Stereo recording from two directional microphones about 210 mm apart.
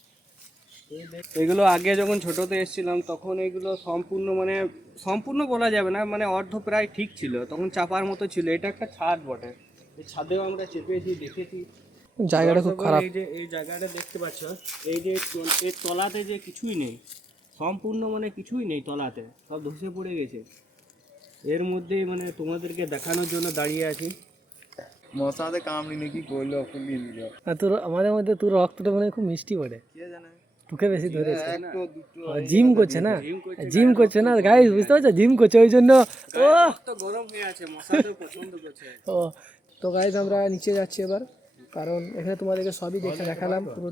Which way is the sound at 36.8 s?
40° right (ahead or behind).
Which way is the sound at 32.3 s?
10° right (ahead or behind).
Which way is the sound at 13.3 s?
20° left (ahead or behind).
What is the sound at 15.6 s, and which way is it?
Speech, 25° left (ahead or behind).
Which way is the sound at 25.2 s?
5° left (ahead or behind).